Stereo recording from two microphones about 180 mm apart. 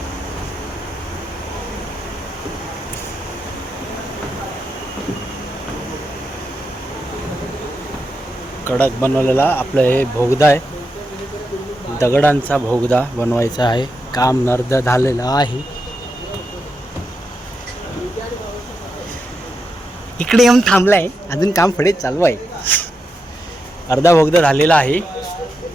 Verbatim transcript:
कडक बनवलेला आपलं हे भोगदा आहे, दगडांचा भोगदा बनवायचा आहे. काम नर्द झालेलं आहे. इकडे येऊन थांबलाय, अजून काम पुढे चालू आहे. अर्धा भोगदा झालेला आहे.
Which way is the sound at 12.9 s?
10° left (ahead or behind).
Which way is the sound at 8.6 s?
15° left (ahead or behind).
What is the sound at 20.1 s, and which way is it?
Speech, 5° left (ahead or behind).